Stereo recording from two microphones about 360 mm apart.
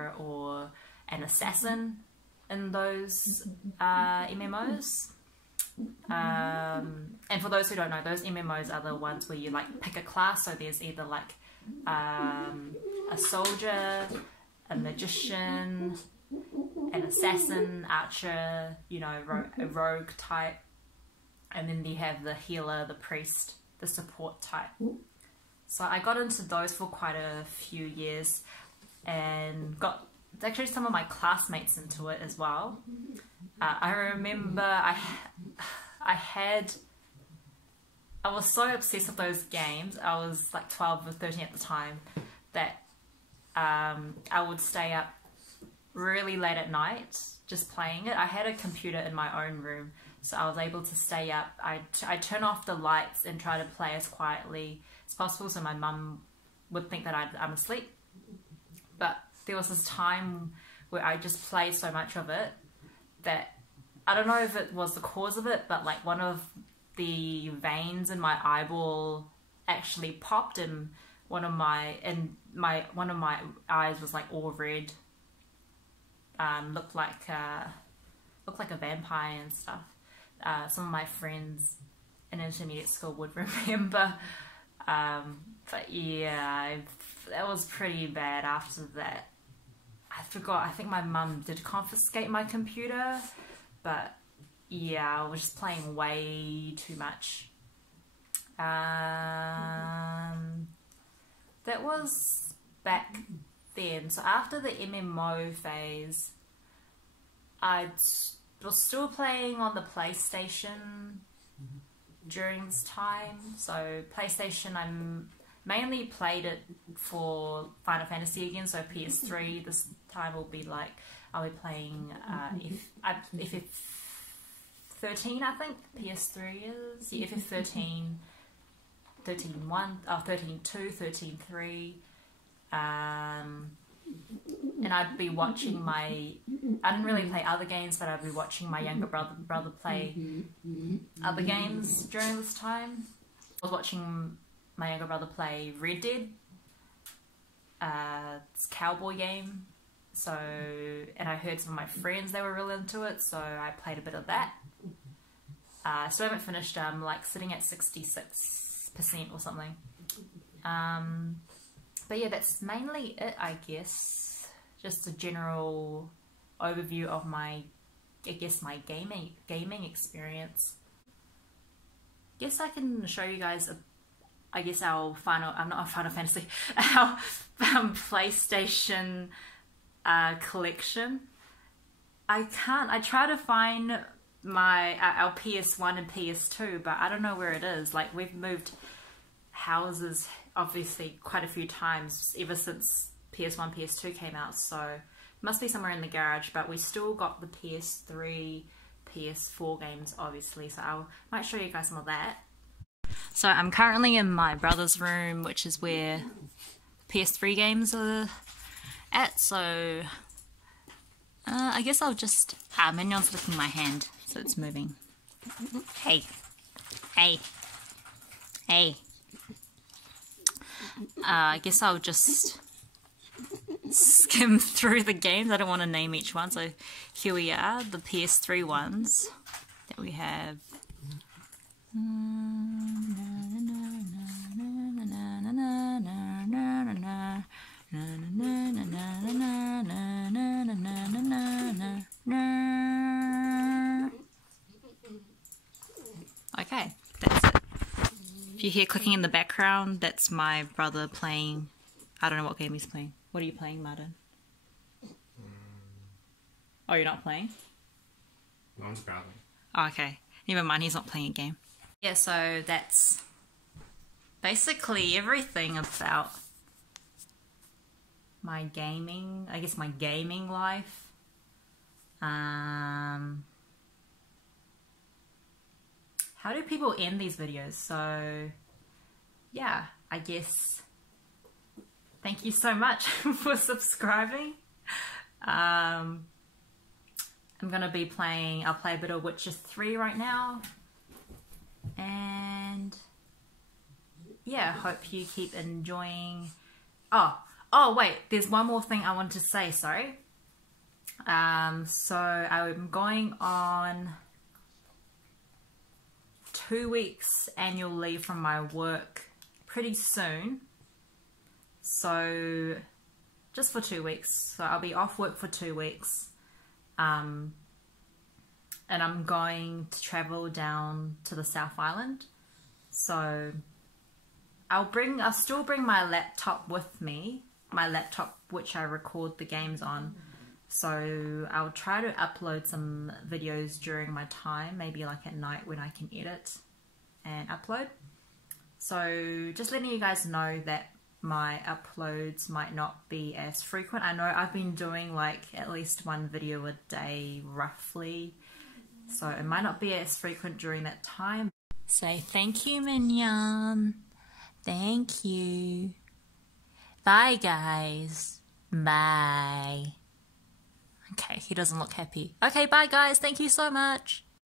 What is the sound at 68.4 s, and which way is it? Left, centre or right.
Speech, centre.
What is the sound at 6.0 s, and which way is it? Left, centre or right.
Speech, centre.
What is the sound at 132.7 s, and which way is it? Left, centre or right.
Speech, centre.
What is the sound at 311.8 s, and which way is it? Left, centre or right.
Speech, centre.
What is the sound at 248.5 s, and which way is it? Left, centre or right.
Speech, centre.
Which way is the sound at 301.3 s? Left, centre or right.
Centre.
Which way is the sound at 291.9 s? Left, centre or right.
Centre.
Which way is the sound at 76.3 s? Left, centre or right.
Centre.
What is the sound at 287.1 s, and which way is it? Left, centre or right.
A woman's voice, centre.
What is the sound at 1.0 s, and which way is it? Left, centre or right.
A woman's voice, centre.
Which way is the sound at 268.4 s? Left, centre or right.
Centre.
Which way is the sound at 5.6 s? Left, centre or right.
Centre.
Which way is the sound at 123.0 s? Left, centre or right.
Centre.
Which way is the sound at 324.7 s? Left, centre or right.
Centre.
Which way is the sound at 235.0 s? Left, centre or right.
Centre.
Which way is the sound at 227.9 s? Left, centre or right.
Centre.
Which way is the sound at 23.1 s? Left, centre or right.
Centre.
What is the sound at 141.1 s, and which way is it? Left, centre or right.
Speech, centre.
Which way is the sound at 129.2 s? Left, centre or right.
Centre.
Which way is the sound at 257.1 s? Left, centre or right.
Left.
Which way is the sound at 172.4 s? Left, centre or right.
Centre.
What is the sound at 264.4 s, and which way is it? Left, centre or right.
Speech, centre.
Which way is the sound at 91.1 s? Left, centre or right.
Centre.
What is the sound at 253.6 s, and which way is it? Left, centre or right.
Speech, left.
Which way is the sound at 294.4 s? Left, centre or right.
Centre.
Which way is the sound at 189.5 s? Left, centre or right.
Centre.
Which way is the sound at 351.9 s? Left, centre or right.
Centre.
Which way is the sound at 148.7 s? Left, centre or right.
Centre.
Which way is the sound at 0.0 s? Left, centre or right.
Centre.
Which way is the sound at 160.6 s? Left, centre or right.
Centre.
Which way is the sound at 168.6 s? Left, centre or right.
Centre.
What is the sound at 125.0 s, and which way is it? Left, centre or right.
A woman's voice, centre.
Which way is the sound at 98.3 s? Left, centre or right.
Centre.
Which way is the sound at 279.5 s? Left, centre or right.
Centre.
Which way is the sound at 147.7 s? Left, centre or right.
Centre.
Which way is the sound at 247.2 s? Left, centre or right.
Left.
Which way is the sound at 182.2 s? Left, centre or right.
Centre.